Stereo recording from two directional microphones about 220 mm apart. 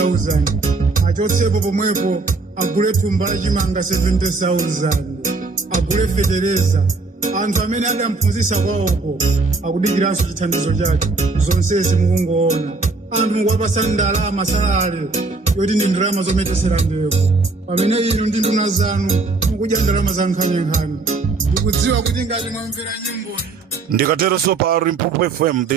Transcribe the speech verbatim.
thousand achotse pomwepo agule tumbala chimanga seventy thousand agule fetereza anthu amene adamphunzitsa kwawoko akudikiranso chithandizo chake zonsezi mukungoona anthu mukuwapasa ndalama salale yoti ndi ndalama zometesera mbewu pamene inu ndi nduna zanu mukudya ndalama za nkhaninkhani ndikudziwa kuti ngati mwamvera nyimbo ndikatero so pa Limpopo F M.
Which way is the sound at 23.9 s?
40° right (ahead or behind).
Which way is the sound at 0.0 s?
35° right (ahead or behind).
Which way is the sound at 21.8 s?
60° right (ahead or behind).